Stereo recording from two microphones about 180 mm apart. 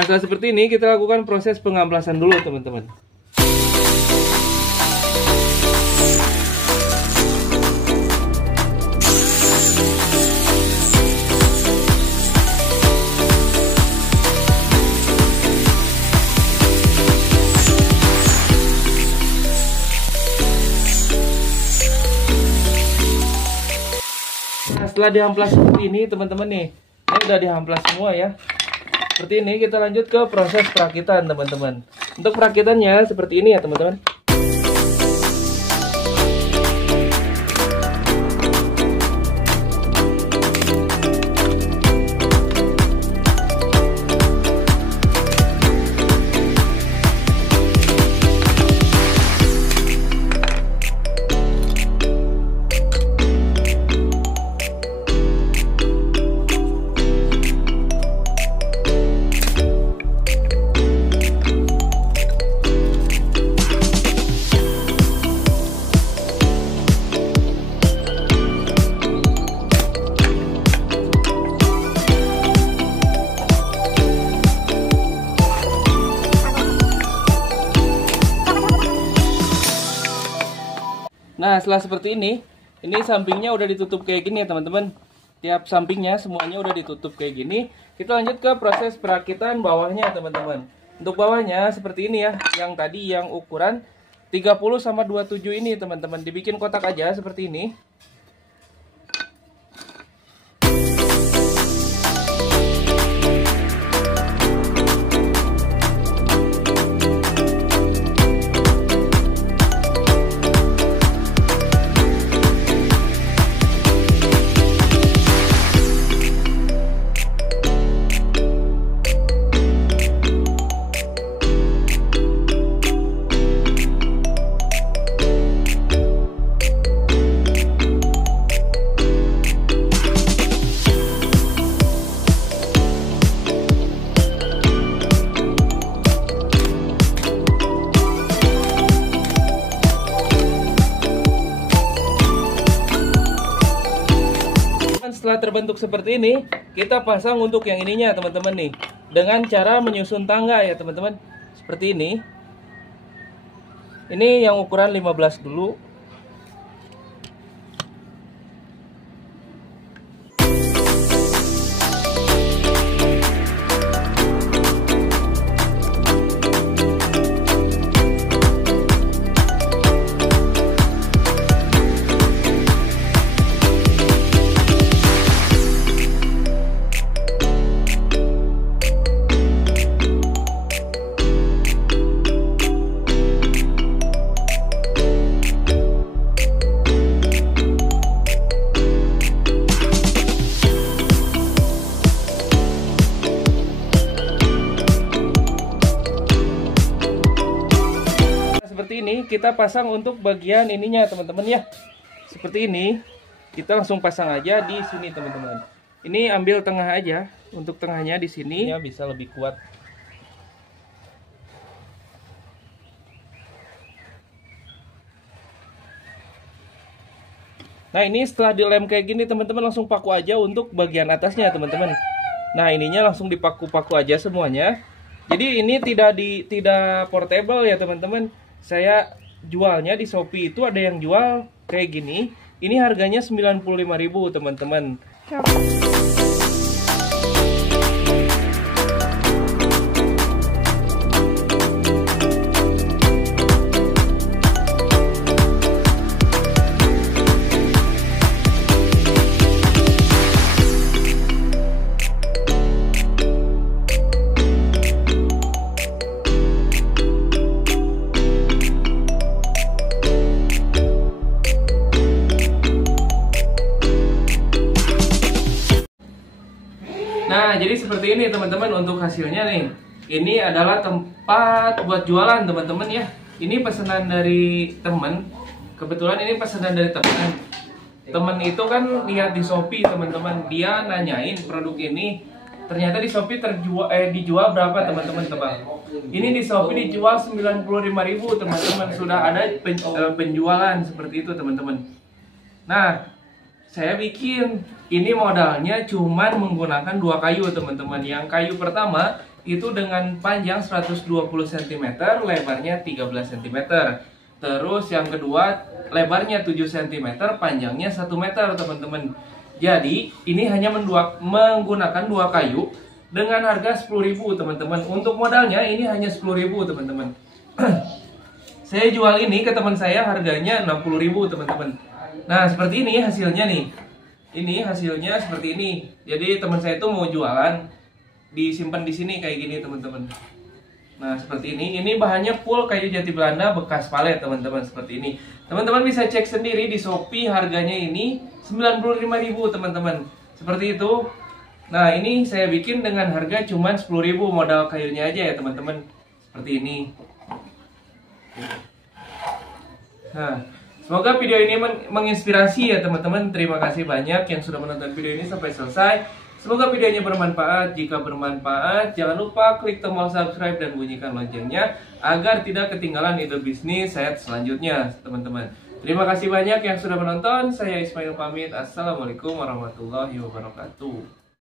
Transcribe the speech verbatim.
Saat seperti ini kita lakukan proses pengamplasan dulu teman-teman. Nah, setelah diamplas seperti ini teman-teman nih, ini udah diamplas semua ya. Seperti ini kita lanjut ke proses perakitan teman-teman. Untuk perakitannya seperti ini ya teman-teman. Nah, setelah seperti ini, ini sampingnya udah ditutup kayak gini ya teman-teman. Tiap sampingnya semuanya udah ditutup kayak gini. Kita lanjut ke proses perakitan bawahnya teman-teman. Untuk bawahnya seperti ini ya, yang tadi yang ukuran tiga puluh sama dua puluh tujuh ini teman-teman. Dibikin kotak aja seperti ini. Setelah terbentuk seperti ini, kita pasang untuk yang ininya teman-teman nih, dengan cara menyusun tangga ya teman-teman. Seperti ini. Ini yang ukuran lima belas dulu. Seperti ini kita pasang untuk bagian ininya teman-teman ya. seperti ini, kita langsung pasang aja di sini teman-teman. Ini ambil tengah aja, untuk tengahnya di sini ya bisa lebih kuat. Nah ini setelah dilem kayak gini teman-teman, langsung paku aja untuk bagian atasnya teman-teman. Nah ininya langsung dipaku-paku aja semuanya. Jadi ini tidak di tidak portable ya teman-teman. Saya jualnya di Shopee itu ada yang jual kayak gini. Ini harganya sembilan puluh lima ribu teman-teman. Nah, jadi seperti ini teman-teman untuk hasilnya nih. Ini adalah tempat buat jualan teman-teman ya. Ini pesanan dari teman. Kebetulan ini pesanan dari teman. Teman itu kan lihat di Shopee teman-teman. Dia nanyain produk ini. Ternyata di Shopee terjual eh dijual berapa teman-teman tebak? Ini di Shopee dijual sembilan puluh lima ribu teman-teman. Sudah ada pen, uh, penjualan seperti itu teman-teman. Nah, saya bikin ini modalnya cuman menggunakan dua kayu teman-teman. Yang kayu pertama itu dengan panjang seratus dua puluh sentimeter, lebarnya tiga belas sentimeter. Terus yang kedua lebarnya tujuh sentimeter, panjangnya satu meter teman-teman. Jadi ini hanya mendua, menggunakan dua kayu dengan harga sepuluh ribu teman-teman. Untuk modalnya ini hanya sepuluh ribu teman-teman. Saya jual ini ke teman saya harganya enam puluh ribu teman-teman. Nah seperti ini hasilnya nih. Ini hasilnya seperti ini. Jadi teman saya itu mau jualan, disimpan di sini kayak gini teman-teman. Nah seperti ini. Ini bahannya full kayu jati Belanda bekas palet teman-teman, seperti ini. Teman-teman bisa cek sendiri di Shopee, harganya ini sembilan puluh lima ribu teman-teman. Seperti itu. Nah ini saya bikin dengan harga cuma sepuluh ribu, modal kayunya aja ya teman-teman. Seperti ini. Nah, semoga video ini menginspirasi ya teman-teman. Terima kasih banyak yang sudah menonton video ini sampai selesai. Semoga videonya bermanfaat. Jika bermanfaat, jangan lupa klik tombol subscribe dan bunyikan loncengnya agar tidak ketinggalan ide bisnis saya selanjutnya teman-teman. Terima kasih banyak yang sudah menonton. Saya Ismail pamit. Assalamualaikum warahmatullahi wabarakatuh.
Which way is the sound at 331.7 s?
5° left (ahead or behind).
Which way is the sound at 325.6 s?
10° left (ahead or behind).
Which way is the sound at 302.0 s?
5° left (ahead or behind).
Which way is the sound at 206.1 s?
45° left (ahead or behind).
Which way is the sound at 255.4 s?
Centre (ahead or behind).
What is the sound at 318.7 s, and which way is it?
A man's voice, centre (ahead or behind).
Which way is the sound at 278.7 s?
5° left (ahead or behind).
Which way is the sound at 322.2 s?
5° left (ahead or behind).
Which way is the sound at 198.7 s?
40° left (ahead or behind).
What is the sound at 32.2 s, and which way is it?
Speech, 25° left (ahead or behind).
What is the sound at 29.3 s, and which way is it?
Speech, 30° left (ahead or behind).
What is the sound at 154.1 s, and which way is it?
Speech, 25° left (ahead or behind).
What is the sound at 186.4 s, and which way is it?
Music, centre (ahead or behind).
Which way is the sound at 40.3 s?
Centre (ahead or behind).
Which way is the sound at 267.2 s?
10° left (ahead or behind).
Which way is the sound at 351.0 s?
10° left (ahead or behind).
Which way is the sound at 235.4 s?
Centre (ahead or behind).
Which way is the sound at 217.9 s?
35° left (ahead or behind).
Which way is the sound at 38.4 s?
Centre (ahead or behind).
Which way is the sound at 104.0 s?
Centre (ahead or behind).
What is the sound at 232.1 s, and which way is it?
Speech, 45° left (ahead or behind).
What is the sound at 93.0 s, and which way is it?
Speech, 25° left (ahead or behind).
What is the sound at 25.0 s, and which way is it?
Speech, 35° left (ahead or behind).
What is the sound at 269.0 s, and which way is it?
Speech, 10° left (ahead or behind).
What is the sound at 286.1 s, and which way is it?
Speech, 10° left (ahead or behind).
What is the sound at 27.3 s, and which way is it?
Speech, 30° left (ahead or behind).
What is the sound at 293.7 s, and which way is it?
Speech, centre (ahead or behind).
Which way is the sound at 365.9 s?
5° left (ahead or behind).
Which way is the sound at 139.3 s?
Centre (ahead or behind).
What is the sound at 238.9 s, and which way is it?
Music, centre (ahead or behind).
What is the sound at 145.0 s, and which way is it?
Speech, 35° left (ahead or behind).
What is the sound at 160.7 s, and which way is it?
Music, centre (ahead or behind).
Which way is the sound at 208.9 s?
30° left (ahead or behind).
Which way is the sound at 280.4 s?
5° left (ahead or behind).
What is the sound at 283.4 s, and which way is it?
Speech, 10° left (ahead or behind).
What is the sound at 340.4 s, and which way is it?
Speech, 5° left (ahead or behind).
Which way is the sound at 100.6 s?
Centre (ahead or behind).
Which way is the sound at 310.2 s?
10° left (ahead or behind).